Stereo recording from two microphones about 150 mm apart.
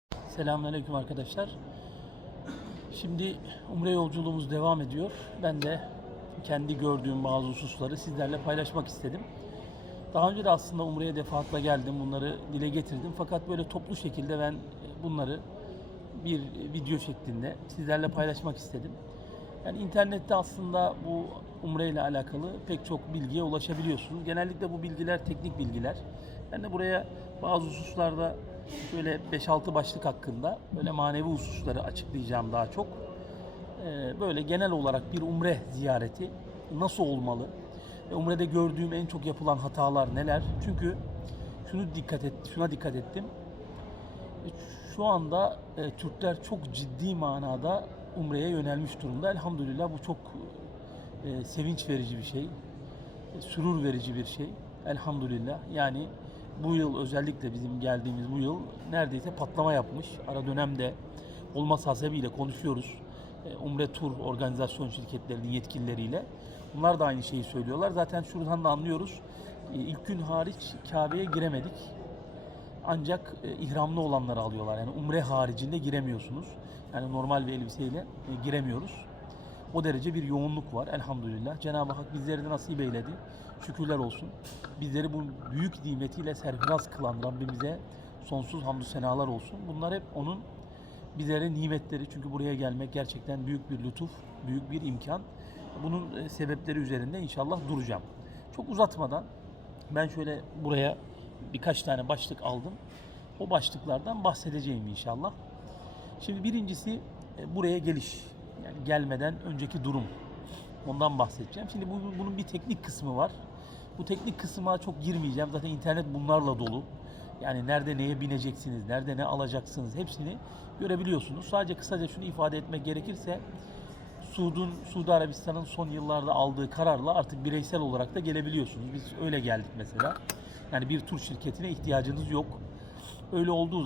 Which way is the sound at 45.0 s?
30° right (ahead or behind).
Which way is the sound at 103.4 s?
30° right (ahead or behind).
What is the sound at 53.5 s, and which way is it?
A man's voice, 25° right (ahead or behind).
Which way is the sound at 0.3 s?
30° right (ahead or behind).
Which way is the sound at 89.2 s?
25° right (ahead or behind).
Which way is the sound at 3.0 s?
30° right (ahead or behind).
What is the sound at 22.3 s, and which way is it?
A man's voice, 25° right (ahead or behind).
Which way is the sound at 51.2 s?
25° right (ahead or behind).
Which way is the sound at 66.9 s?
25° right (ahead or behind).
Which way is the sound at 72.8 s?
25° right (ahead or behind).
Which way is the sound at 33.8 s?
25° right (ahead or behind).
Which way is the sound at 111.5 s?
25° right (ahead or behind).